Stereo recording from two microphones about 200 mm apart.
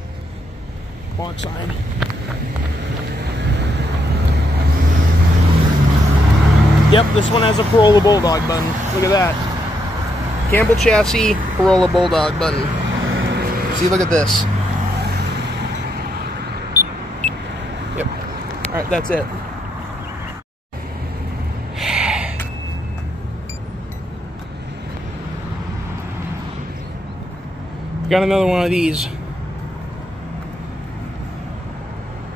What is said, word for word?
Mark sign. Yep, this one has a Corolla Bulldog button. Look at that. Campbell chassis, Corolla Bulldog button. See, look at this. Yep. Alright, that's it. Got another one of these.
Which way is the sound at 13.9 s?
5° left (ahead or behind).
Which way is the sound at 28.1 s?
Centre (ahead or behind).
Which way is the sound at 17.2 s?
5° left (ahead or behind).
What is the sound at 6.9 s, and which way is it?
Speech, 25° left (ahead or behind).